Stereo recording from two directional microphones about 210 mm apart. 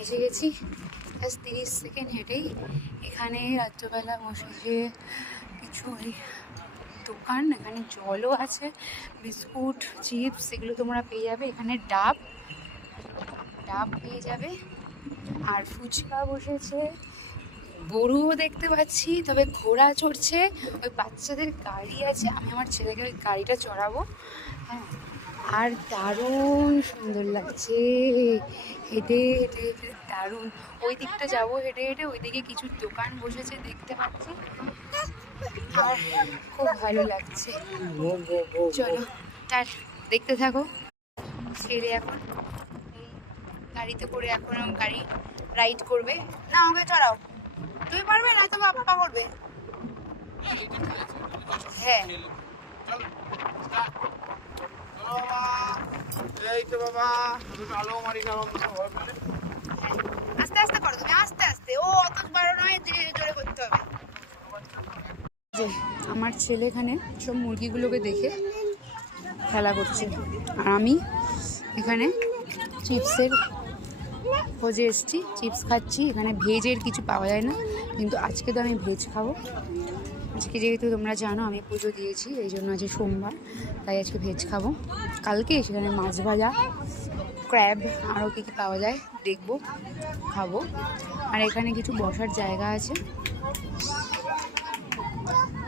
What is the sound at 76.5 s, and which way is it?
Speech, centre (ahead or behind).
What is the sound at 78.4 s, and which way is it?
Speech, 25° left (ahead or behind).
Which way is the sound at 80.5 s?
Centre (ahead or behind).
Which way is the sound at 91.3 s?
5° left (ahead or behind).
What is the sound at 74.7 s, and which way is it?
Speech, 10° left (ahead or behind).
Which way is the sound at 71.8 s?
Centre (ahead or behind).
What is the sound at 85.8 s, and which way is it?
Speech, 15° left (ahead or behind).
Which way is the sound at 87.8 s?
25° left (ahead or behind).